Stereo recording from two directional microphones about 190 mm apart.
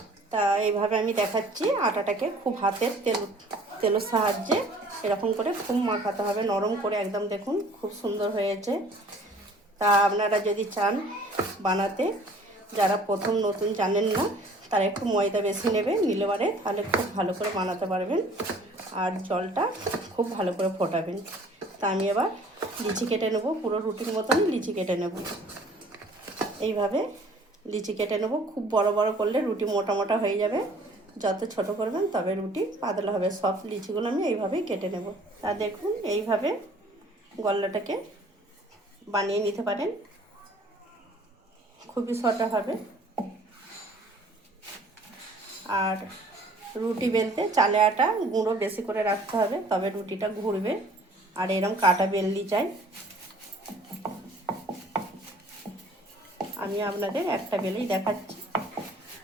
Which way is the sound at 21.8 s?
40° right (ahead or behind).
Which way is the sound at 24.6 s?
40° right (ahead or behind).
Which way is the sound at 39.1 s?
35° right (ahead or behind).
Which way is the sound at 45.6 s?
20° right (ahead or behind).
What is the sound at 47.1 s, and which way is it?
A woman's voice, 20° right (ahead or behind).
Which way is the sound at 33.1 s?
35° right (ahead or behind).